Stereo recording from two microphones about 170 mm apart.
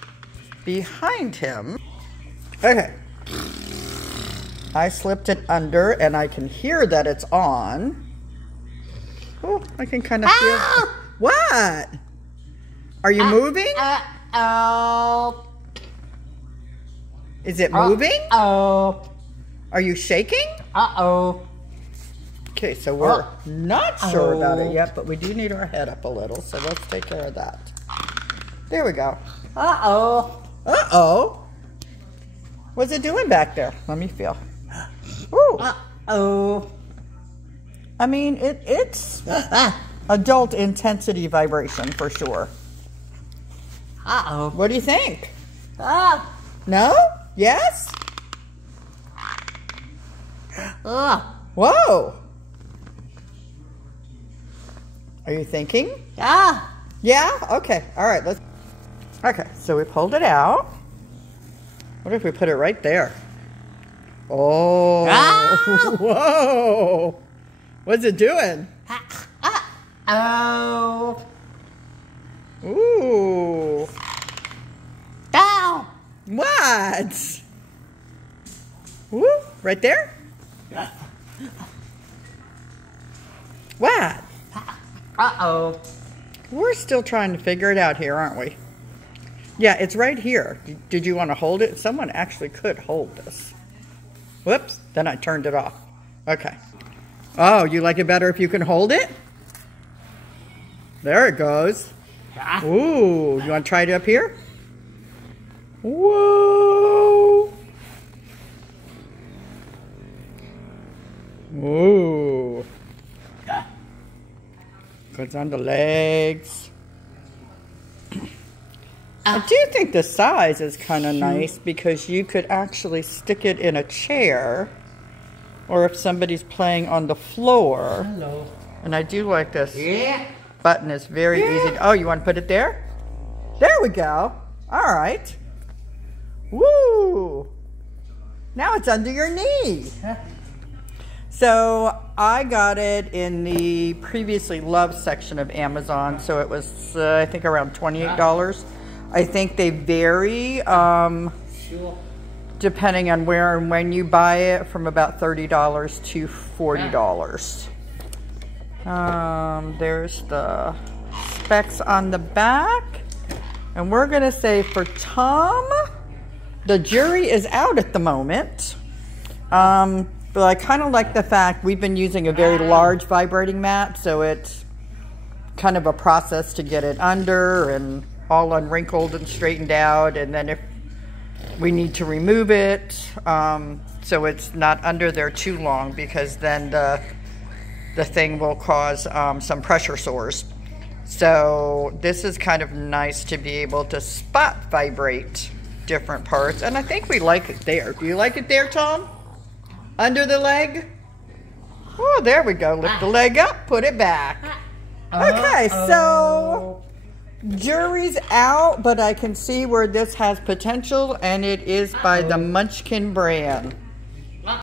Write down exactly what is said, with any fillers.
behind him. Okay. I slipped it under and I can hear that it's on. Oh, I can kind of ah! feel. What? Are you uh, moving? Uh, oh. Is it moving? Uh, oh. Are you shaking? Uh-oh. Okay, so we're oh. not sure oh. about it yet, but we do need our head up a little, so let's take care of that. There we go. Uh-oh. Uh-oh. What's it doing back there? Let me feel. Ooh. Uh-oh. I mean, it, it's adult intensity vibration for sure. Uh-oh. What do you think? Uh. No? Yes? Uh. Whoa. Are you thinking? Yeah. Yeah? Okay. All right. Let's. Okay. So we pulled it out. What if we put it right there? Oh. Ah. Whoa. What's it doing? Oh. Ooh. Ow. What? Woo. Right there? What? Uh-oh. We're still trying to figure it out here, aren't we? Yeah, it's right here. Did you want to hold it? Someone actually could hold this. Whoops. Then I turned it off. Okay. Oh, you like it better if you can hold it? There it goes. Ooh, you want to try it up here? Whoa. Ooh. Goes on the legs. I do think the size is kind of nice because you could actually stick it in a chair, or if somebody's playing on the floor. Hello. And I do like this yeah. button. Is very yeah. easy. To, oh, you want to put it there? There we go. All right. Woo! Now it's under your knee. So I got it in the previously loved section of Amazon. So it was, uh, I think, around twenty-eight dollars. I think they vary um, depending on where and when you buy it, from about thirty dollars to forty dollars. Um, there's the specs on the back. And we're going to say for Tom, the jury is out at the moment. Um, but I kind of like the fact we've been using a very large vibrating mat, so it's kind of a process to get it under and all unwrinkled and straightened out. And then if we need to remove it, um, so it's not under there too long, because then the, the thing will cause um, some pressure sores. So this is kind of nice to be able to spot vibrate different parts. And I think we like it there. Do you like it there, Tom? Under the leg? Oh, there we go. Lift the leg up, put it back. Okay, so jury's out, but I can see where this has potential, and it is by the Munchkin brand.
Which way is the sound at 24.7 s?
45° left (ahead or behind).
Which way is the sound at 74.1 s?
10° left (ahead or behind).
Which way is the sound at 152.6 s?
5° right (ahead or behind).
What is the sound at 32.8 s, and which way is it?
Speech, 15° left (ahead or behind).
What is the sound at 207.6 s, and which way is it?
A woman's voice, 15° left (ahead or behind).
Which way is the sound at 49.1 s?
5° left (ahead or behind).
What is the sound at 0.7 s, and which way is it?
Speech, 5° left (ahead or behind).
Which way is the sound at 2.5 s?
10° left (ahead or behind).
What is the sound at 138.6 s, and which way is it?
A woman's voice, 10° right (ahead or behind).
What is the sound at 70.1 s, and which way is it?
A woman's voice, 25° left (ahead or behind).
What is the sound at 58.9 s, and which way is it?
Speech, 10° left (ahead or behind).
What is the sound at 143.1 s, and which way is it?
Speech, 5° left (ahead or behind).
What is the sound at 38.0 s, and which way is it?
Speech, 10° left (ahead or behind).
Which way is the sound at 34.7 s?
20° right (ahead or behind).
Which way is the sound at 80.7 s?
10° right (ahead or behind).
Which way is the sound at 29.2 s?
10° right (ahead or behind).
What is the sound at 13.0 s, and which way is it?
A woman's voice, 5° left (ahead or behind).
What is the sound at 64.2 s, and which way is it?
Speech, 5° left (ahead or behind).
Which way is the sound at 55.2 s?
20° left (ahead or behind).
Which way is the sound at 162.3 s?
10° left (ahead or behind).